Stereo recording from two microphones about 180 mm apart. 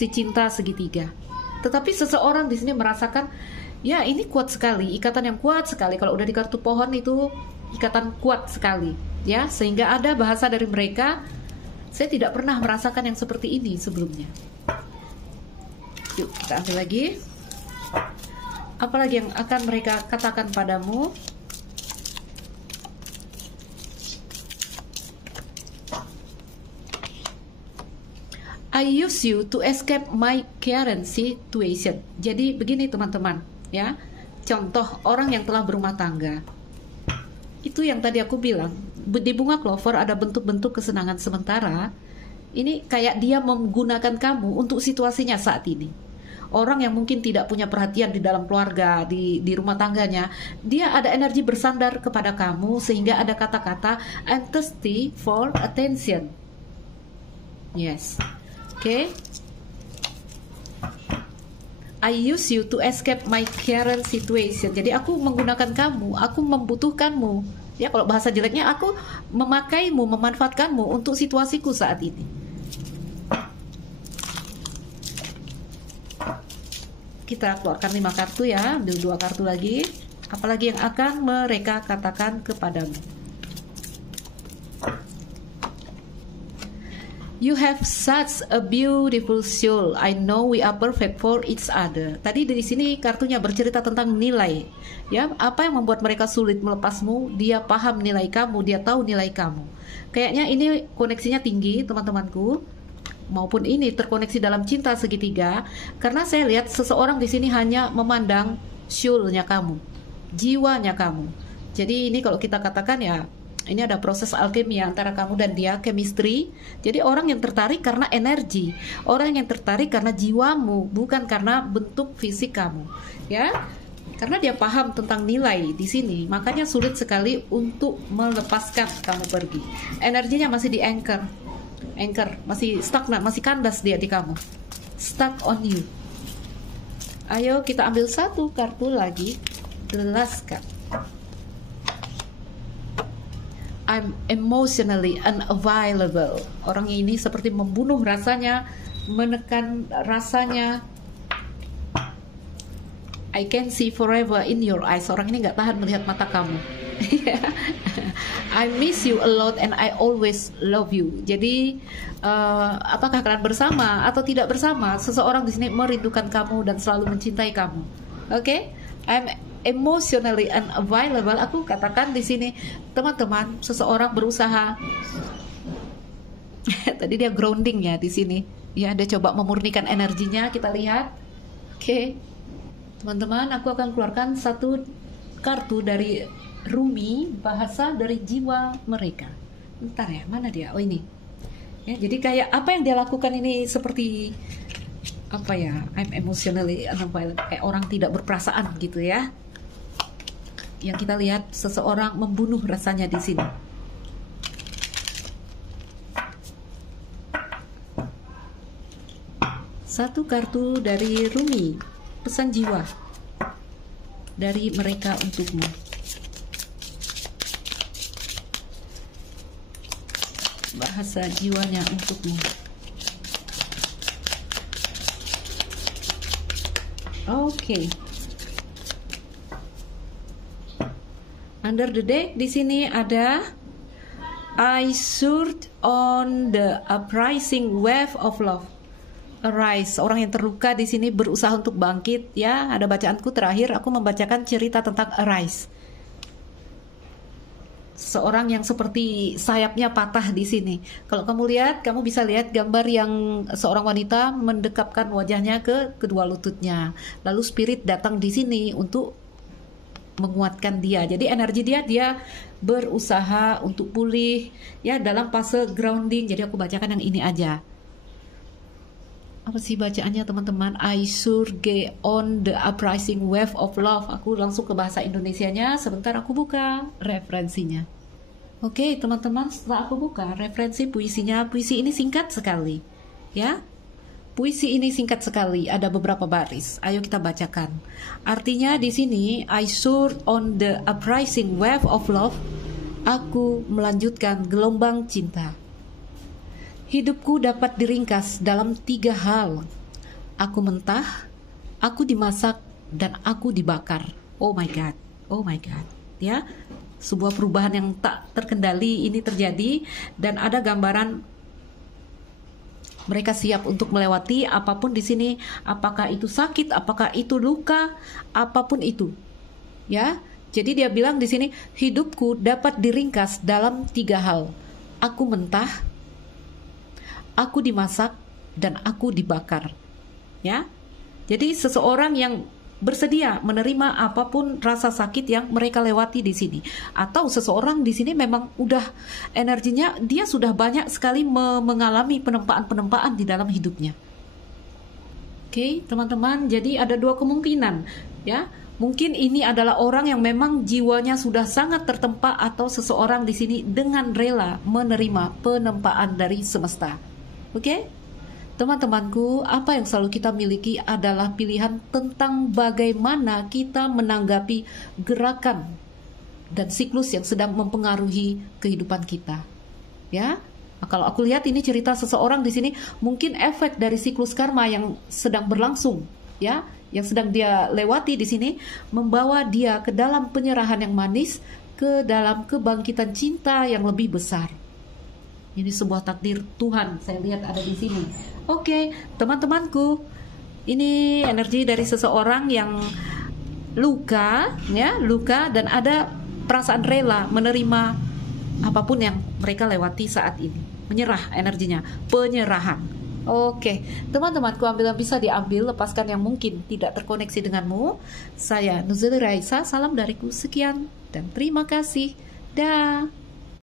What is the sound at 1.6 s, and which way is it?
A woman's voice, 60° left (ahead or behind).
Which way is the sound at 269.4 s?
40° left (ahead or behind).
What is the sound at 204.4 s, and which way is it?
Typing, 40° left (ahead or behind).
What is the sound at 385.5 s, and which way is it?
A woman's voice, 50° left (ahead or behind).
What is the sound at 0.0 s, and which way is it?
A woman's voice, 45° left (ahead or behind).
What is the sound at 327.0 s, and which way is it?
A woman's voice, 45° left (ahead or behind).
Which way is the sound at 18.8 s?
55° left (ahead or behind).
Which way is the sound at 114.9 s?
60° left (ahead or behind).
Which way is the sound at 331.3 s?
65° left (ahead or behind).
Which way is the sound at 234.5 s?
50° left (ahead or behind).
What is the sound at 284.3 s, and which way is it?
A woman's voice, 40° left (ahead or behind).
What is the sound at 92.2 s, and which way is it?
A woman's voice, 60° left (ahead or behind).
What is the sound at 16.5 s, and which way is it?
A woman's voice, 55° left (ahead or behind).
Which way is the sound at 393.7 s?
55° left (ahead or behind).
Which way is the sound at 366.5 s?
45° left (ahead or behind).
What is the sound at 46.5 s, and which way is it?
A woman's voice, 65° left (ahead or behind).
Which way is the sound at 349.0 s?
50° left (ahead or behind).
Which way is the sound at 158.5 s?
60° left (ahead or behind).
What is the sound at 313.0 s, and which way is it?
A woman's voice, 45° left (ahead or behind).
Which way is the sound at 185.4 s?
35° left (ahead or behind).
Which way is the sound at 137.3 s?
55° left (ahead or behind).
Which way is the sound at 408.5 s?
60° left (ahead or behind).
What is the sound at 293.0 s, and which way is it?
A woman's voice, 40° left (ahead or behind).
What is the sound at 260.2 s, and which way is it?
A woman's voice, 55° left (ahead or behind).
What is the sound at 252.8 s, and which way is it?
A woman's voice, 45° left (ahead or behind).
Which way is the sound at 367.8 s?
50° left (ahead or behind).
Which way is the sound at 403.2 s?
50° left (ahead or behind).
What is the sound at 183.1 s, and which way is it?
Speech, 55° left (ahead or behind).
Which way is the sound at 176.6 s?
50° left (ahead or behind).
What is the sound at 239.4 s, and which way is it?
A woman's voice, 55° left (ahead or behind).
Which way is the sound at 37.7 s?
55° left (ahead or behind).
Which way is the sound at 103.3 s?
70° left (ahead or behind).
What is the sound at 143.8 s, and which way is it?
A woman's voice, 60° left (ahead or behind).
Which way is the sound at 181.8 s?
45° left (ahead or behind).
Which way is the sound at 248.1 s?
60° left (ahead or behind).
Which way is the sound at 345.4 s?
50° left (ahead or behind).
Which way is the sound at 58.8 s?
50° left (ahead or behind).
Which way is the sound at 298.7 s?
45° left (ahead or behind).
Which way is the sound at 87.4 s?
60° left (ahead or behind).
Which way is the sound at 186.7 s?
65° left (ahead or behind).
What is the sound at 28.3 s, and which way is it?
A woman's voice, 55° left (ahead or behind).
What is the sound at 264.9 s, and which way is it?
A woman's voice, 50° left (ahead or behind).